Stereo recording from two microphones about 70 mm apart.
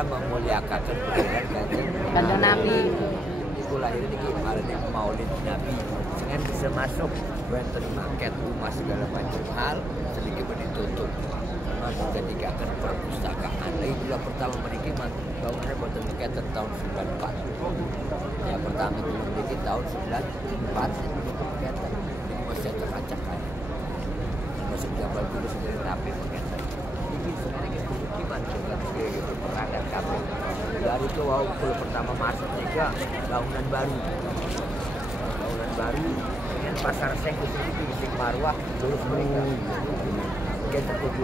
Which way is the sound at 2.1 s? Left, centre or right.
Left.